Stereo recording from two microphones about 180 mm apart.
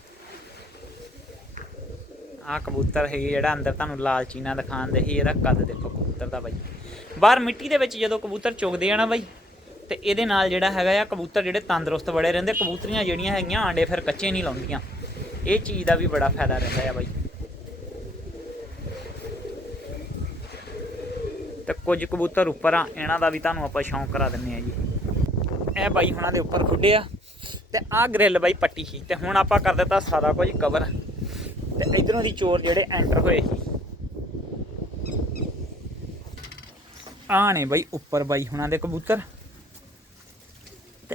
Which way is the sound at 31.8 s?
20° right (ahead or behind).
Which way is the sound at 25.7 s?
5° right (ahead or behind).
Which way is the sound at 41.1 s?
10° right (ahead or behind).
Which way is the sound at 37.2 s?
10° right (ahead or behind).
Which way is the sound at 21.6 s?
5° left (ahead or behind).